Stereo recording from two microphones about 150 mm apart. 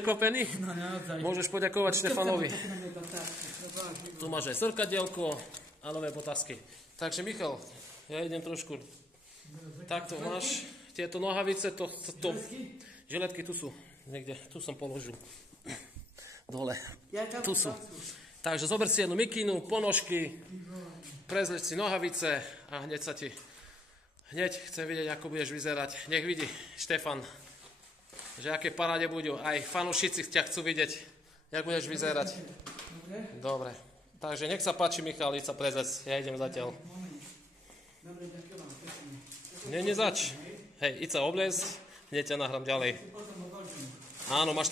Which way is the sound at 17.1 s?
10° right (ahead or behind).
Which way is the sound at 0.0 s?
15° right (ahead or behind).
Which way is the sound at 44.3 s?
Centre (ahead or behind).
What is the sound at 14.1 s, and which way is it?
A man's voice, 5° left (ahead or behind).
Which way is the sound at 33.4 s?
5° left (ahead or behind).